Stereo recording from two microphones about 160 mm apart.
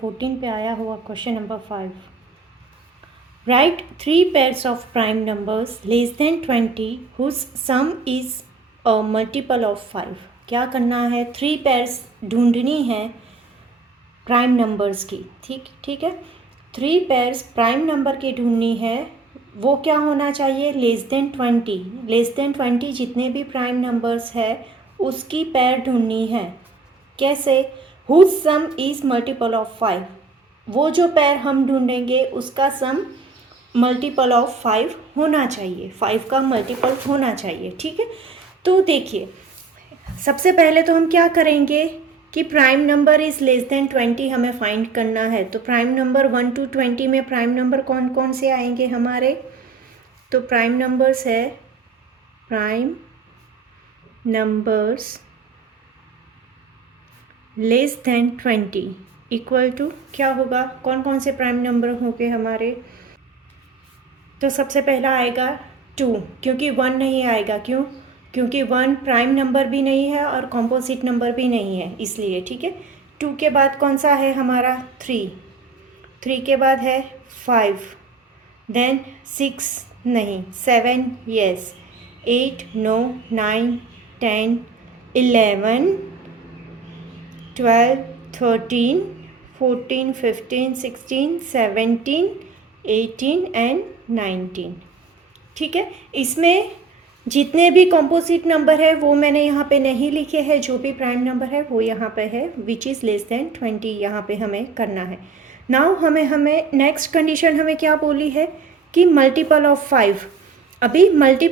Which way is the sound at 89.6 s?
50° right (ahead or behind).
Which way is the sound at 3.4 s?
35° right (ahead or behind).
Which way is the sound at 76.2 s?
55° right (ahead or behind).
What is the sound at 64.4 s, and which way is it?
A woman's voice, 55° right (ahead or behind).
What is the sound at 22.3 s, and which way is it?
Speech, 30° right (ahead or behind).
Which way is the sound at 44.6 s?
50° right (ahead or behind).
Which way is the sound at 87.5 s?
50° right (ahead or behind).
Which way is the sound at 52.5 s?
60° right (ahead or behind).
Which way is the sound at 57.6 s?
60° right (ahead or behind).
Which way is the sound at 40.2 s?
60° right (ahead or behind).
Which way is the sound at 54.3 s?
65° right (ahead or behind).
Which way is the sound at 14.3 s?
35° right (ahead or behind).